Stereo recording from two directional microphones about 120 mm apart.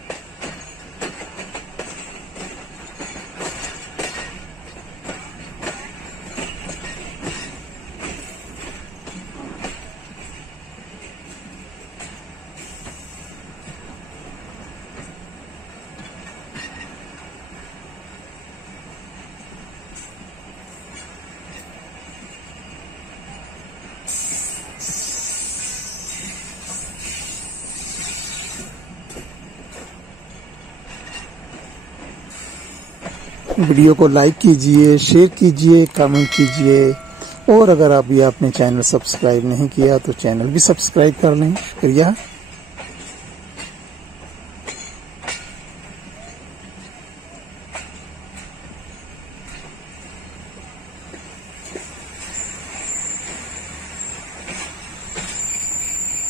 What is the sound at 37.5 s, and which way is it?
Speech, 35° right (ahead or behind).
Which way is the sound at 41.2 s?
60° right (ahead or behind).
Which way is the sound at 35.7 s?
35° right (ahead or behind).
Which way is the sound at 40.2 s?
50° right (ahead or behind).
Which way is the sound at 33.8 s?
55° right (ahead or behind).